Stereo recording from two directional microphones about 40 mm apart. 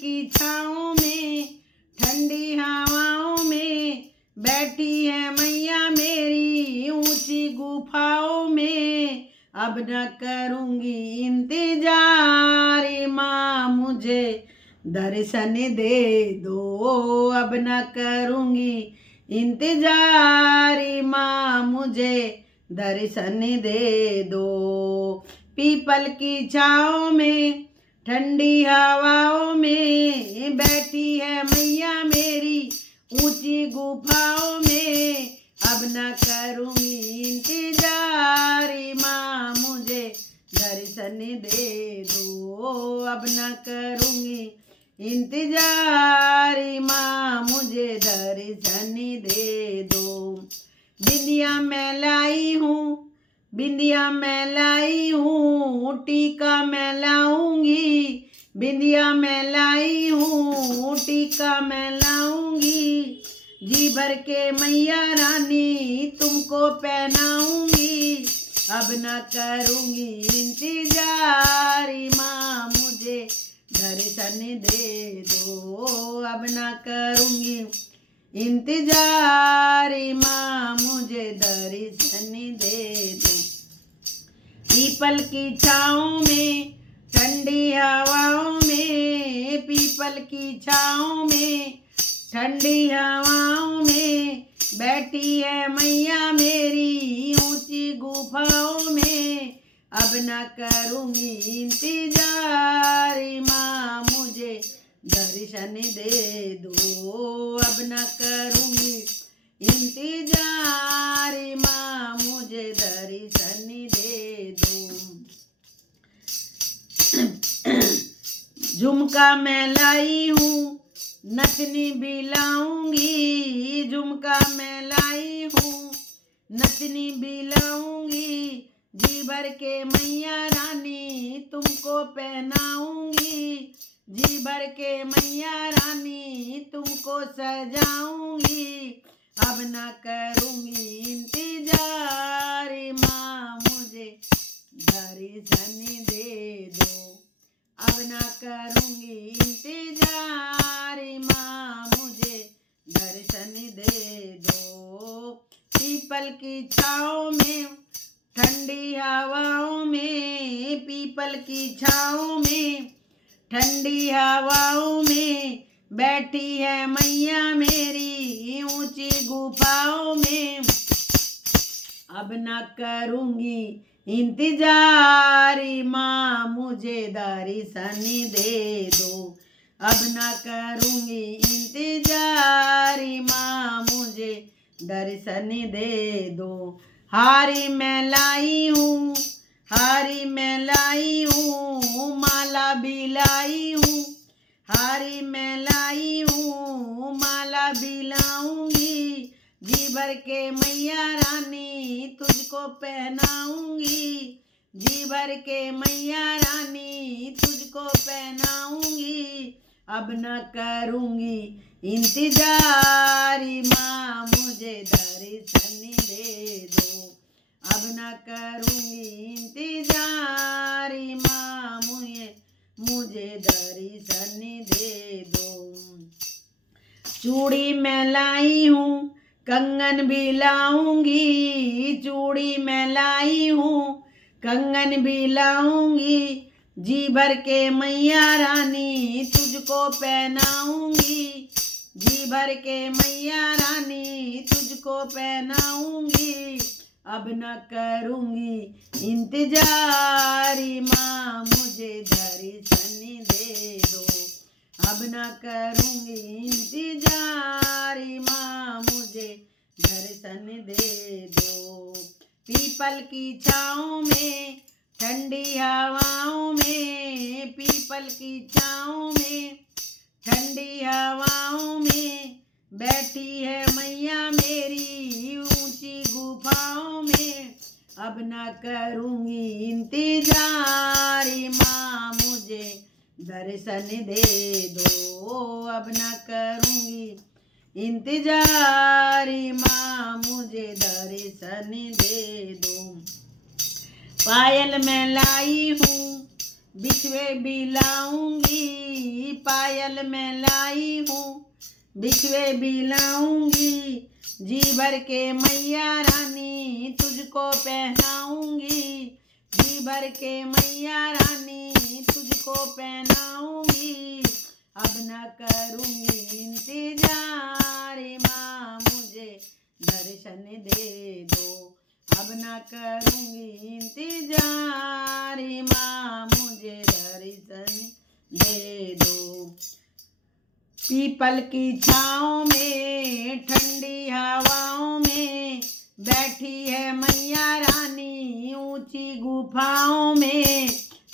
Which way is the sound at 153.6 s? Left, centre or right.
Left.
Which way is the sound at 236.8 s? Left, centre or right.
Centre.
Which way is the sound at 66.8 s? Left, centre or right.
Centre.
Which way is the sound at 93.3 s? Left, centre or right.
Left.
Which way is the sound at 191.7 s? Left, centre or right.
Centre.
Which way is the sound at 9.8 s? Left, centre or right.
Centre.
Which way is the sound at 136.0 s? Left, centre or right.
Centre.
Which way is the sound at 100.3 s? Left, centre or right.
Left.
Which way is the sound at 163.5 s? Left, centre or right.
Centre.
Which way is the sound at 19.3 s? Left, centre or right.
Left.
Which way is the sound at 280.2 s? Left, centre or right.
Centre.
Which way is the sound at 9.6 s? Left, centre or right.
Left.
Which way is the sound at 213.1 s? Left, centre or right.
Centre.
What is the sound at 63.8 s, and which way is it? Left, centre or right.
Speech, left.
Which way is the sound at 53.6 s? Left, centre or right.
Left.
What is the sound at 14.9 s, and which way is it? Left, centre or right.
Speech, left.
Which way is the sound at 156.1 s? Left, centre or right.
Left.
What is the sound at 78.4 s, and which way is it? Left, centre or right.
Female singing, left.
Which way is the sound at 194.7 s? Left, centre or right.
Left.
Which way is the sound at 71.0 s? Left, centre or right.
Left.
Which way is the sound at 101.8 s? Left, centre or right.
Left.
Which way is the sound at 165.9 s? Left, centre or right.
Centre.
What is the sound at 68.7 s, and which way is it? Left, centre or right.
Speech, left.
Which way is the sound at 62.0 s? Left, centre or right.
Left.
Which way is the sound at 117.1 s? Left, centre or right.
Centre.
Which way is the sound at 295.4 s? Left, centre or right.
Centre.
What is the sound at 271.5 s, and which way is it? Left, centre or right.
Music, left.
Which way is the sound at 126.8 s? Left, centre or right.
Left.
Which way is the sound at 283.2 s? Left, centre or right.
Left.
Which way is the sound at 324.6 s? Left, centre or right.
Left.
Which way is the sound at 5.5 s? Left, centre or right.
Left.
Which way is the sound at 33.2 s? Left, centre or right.
Left.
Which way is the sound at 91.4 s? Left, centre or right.
Left.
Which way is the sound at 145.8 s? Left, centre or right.
Left.